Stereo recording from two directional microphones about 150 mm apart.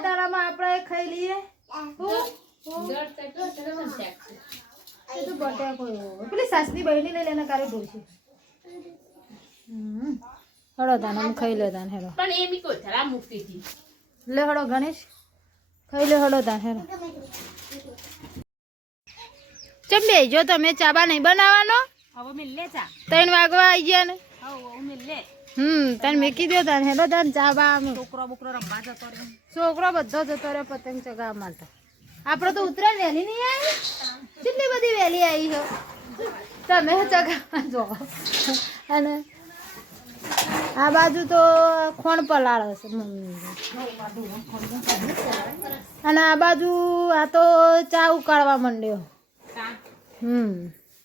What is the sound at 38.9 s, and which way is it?
Speech, 25° right (ahead or behind).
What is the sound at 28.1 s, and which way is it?
Speech, 30° right (ahead or behind).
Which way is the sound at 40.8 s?
20° right (ahead or behind).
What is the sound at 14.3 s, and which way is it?
A woman's voice, 10° left (ahead or behind).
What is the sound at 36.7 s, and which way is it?
Speech, 10° left (ahead or behind).